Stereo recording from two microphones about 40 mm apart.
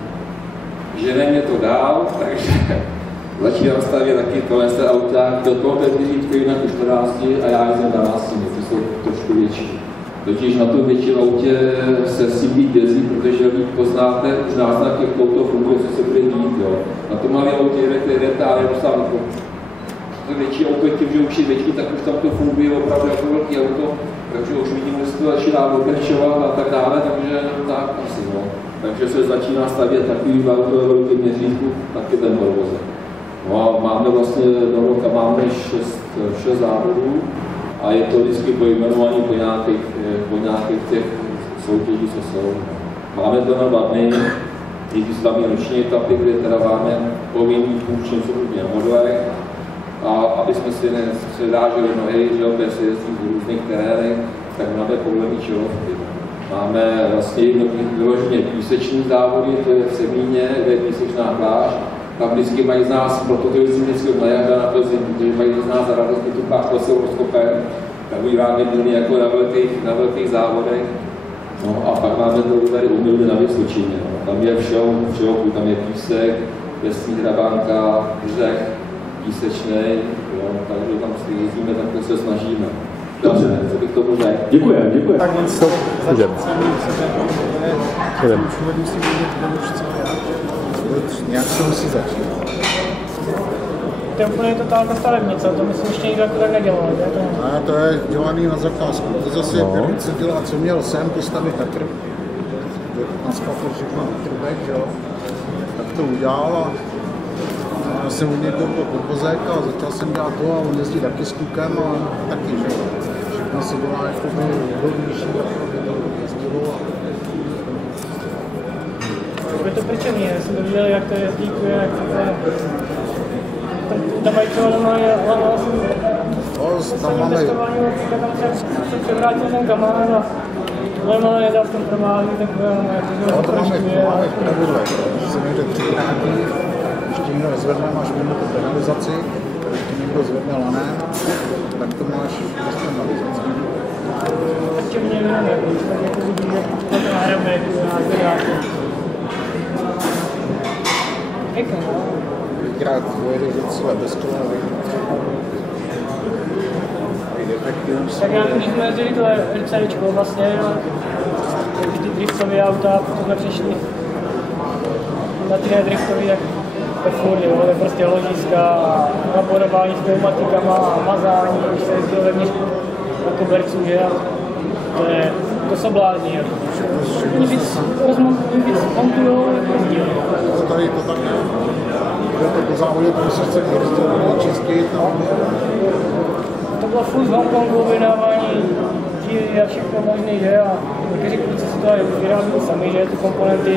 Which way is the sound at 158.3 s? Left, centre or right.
Centre.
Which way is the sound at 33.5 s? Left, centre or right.
Centre.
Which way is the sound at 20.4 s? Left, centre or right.
Centre.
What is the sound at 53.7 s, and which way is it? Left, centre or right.
A man's voice, centre.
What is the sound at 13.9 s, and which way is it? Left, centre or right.
A man's voice, centre.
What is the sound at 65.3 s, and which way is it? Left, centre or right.
A man's voice, centre.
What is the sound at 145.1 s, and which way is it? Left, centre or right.
Speech, centre.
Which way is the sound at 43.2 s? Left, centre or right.
Centre.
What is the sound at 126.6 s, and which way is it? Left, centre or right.
Speech, centre.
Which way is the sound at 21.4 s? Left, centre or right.
Right.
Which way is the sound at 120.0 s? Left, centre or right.
Centre.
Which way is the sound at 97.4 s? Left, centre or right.
Centre.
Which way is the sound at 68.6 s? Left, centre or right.
Centre.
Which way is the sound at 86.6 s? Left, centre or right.
Centre.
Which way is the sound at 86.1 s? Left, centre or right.
Centre.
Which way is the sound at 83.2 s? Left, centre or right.
Centre.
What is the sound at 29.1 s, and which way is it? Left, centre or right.
A man's voice, centre.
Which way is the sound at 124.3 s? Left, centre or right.
Centre.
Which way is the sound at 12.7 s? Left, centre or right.
Centre.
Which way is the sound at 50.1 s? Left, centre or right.
Centre.